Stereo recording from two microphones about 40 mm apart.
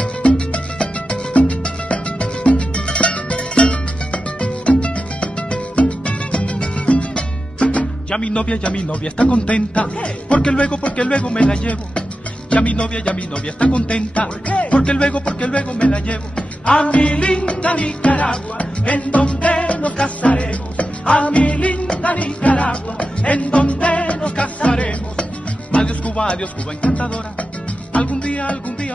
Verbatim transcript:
Ya mi novia, ya mi novia está contenta. ¿Por qué? Porque luego, porque luego me la llevo. Ya mi novia, ya mi novia está contenta. ¿Por qué? Porque luego, porque luego me la llevo. A mi linda Nicaragua, en donde nos casaremos. A mi linda Nicaragua, en donde nos casaremos. Adiós Cuba, adiós Cuba encantadora. Algún día, algún día.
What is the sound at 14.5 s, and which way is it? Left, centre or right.
Music, left.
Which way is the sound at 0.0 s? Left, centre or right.
Left.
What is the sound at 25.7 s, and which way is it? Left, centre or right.
Speech, left.